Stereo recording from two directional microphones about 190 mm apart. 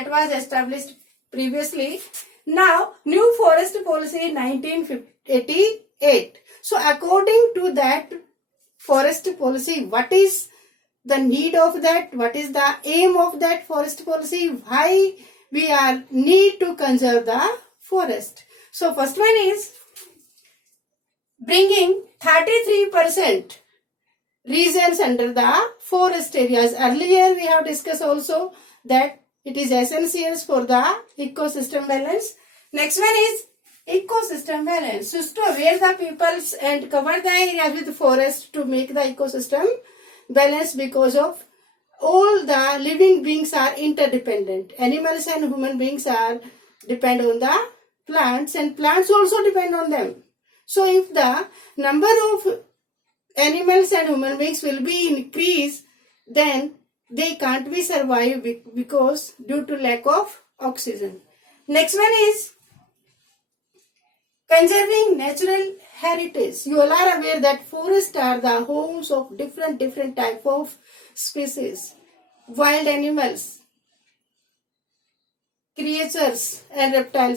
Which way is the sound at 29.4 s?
25° left (ahead or behind).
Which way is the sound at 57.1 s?
25° left (ahead or behind).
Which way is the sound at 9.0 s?
20° left (ahead or behind).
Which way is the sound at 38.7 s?
25° left (ahead or behind).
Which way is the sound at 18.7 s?
15° left (ahead or behind).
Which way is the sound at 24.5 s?
25° left (ahead or behind).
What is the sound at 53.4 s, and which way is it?
Speech, 25° left (ahead or behind).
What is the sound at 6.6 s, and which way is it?
A woman's voice, 20° left (ahead or behind).